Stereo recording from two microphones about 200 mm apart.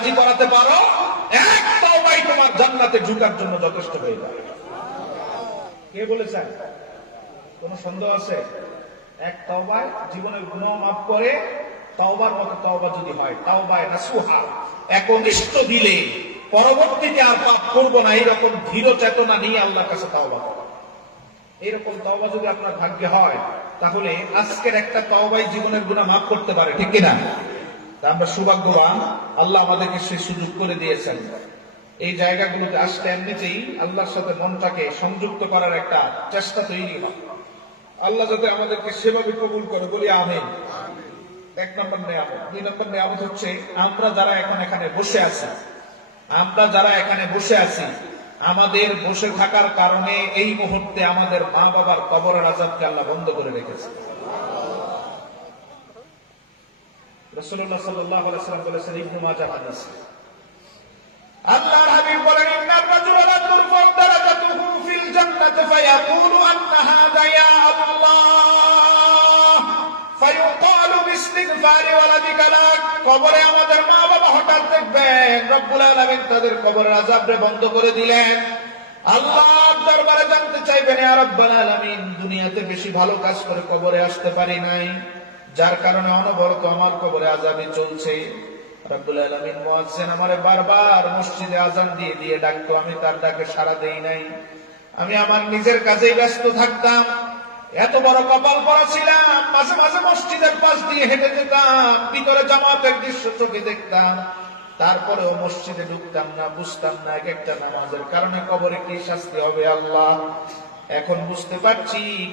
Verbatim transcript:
রাজি করাতে পারো, এক তওবাই তোমার জান্নাতে ঢোকার জন্য যথেষ্ট হয়ে যাবে। কে বলেছেন? কোন সন্দেহ আছে? এক তওবায় জীবনের গুনাহ মাফ করে তওবার মতো তওবা যদি হয়, তাওবায়ে নাসুহা, একনিষ্ঠ দিলে পরবর্তীতে আর পাপ করব না, এইরকম দৃঢ় চেতনা নিয়ে আল্লাহর কাছে তওবা করো। এইরকম তওবা যদি আপনার ভাগ্যে হয়, তাহলে আজকের একটা তওবাই জীবনের গুনাহ মাফ করতে পারে, ঠিক কিনা? আমরা সৌভাগ্যবান, আল্লাহ আমাদেরকে সেই সুযোগ করে দিয়েছেন। এই জায়গাগুলোতে আসতে এমনিতেই আল্লাহর সাথে মনটাকে সংযুক্ত করার একটা চেষ্টা তৈরি হয়। আল্লাহ যাতে আমাদেরকে সেভাবে কবুল করে, বলি আমিন। এক নম্বর নিয়ামত। দুই নম্বর নিয়ামত হচ্ছে আমরা যারা এখন এখানে বসে আছি, আমরা যারা এখানে বসে আছি, আমাদের বসে থাকার কারণে এই মুহূর্তে আমাদের মা বাবার কবরের আযাবকে আল্লাহ বন্ধ করে রেখেছে। রাসূলুল্লাহ সাল্লাল্লাহু আলাইহি ওয়াসাল্লাম বলেছেন, ইবনে মাজাহ হাদিস, আল্লাহর হাবিব বলেন, ইন্নার রাজুলা লা তুরফাউ দারাজাতুহু ফিল জান্নাতি ফায়াকুলু আন্না হাযা ইয়া আল্লাহ ফায়ুকালু বিইস্তিগফারি ওয়ালাদিকা লাক। কবরে আমাদের মা বাবা হঠাৎ দেখবেন রব্বুল আলামিন তাদের কবরের আযাবরে বন্ধ করে দিলেন। আল্লাহর দরবারে জানতে চাইবেন, ইয়া রাব্বাল আলামিন, দুনিয়াতে বেশি ভালো কাজ করে কবরে আসতে পারি নাই, যার কারণে অনবরত আমার কবরে আযাবই চলছে। রব্বুল আলামিন মুয়াজ্জিন আমারে বারবার মসজিদে আযান দিয়ে দিয়ে ডাকতো, আমি তার ডাকে সাড়া দেই নাই, আমি আমার নিজের কাজেই ব্যস্ত থাকতাম, এত বড় কপাল পরা ছিলাম, মাঝে মাঝে মসজিদের পাশ দিয়ে হেঁটে যেতাম, ভিতরে জামাতের দৃশ্য চোখে দেখতাম, তারপরেও মসজিদে ঢুকতাম না, বুঝতাম না এক একটা নামাজের কারণে কবরে কি শাস্তি হবে আল্লাহ। এখন বুঝতে পারছি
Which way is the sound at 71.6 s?
50° right (ahead or behind).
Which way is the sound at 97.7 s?
50° right (ahead or behind).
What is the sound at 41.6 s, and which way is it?
A man's voice, 50° right (ahead or behind).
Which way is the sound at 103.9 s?
50° right (ahead or behind).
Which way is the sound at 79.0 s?
50° right (ahead or behind).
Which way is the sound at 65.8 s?
50° right (ahead or behind).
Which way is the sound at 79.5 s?
50° right (ahead or behind).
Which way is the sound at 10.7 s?
50° right (ahead or behind).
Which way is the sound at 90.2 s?
50° right (ahead or behind).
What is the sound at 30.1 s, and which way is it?
A man's voice, 50° right (ahead or behind).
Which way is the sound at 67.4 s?
50° right (ahead or behind).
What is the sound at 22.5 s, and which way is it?
A man's voice, 50° right (ahead or behind).